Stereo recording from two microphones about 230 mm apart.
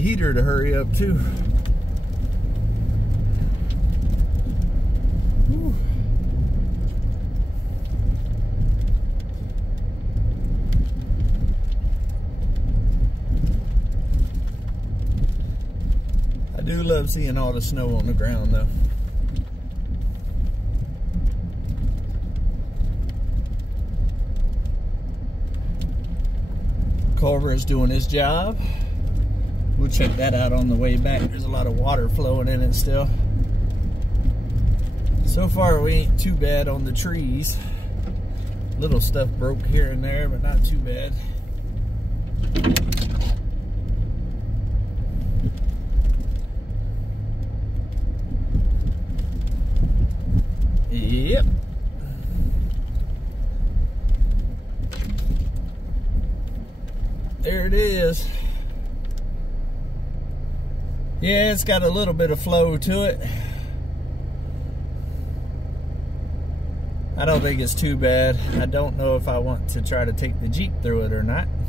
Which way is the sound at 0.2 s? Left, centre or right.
Centre.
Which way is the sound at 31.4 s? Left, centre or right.
Centre.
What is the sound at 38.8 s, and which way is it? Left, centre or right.
Speech, centre.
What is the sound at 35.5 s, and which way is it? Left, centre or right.
Speech, centre.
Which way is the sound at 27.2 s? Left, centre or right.
Centre.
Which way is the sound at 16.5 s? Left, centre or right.
Centre.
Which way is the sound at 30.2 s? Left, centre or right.
Left.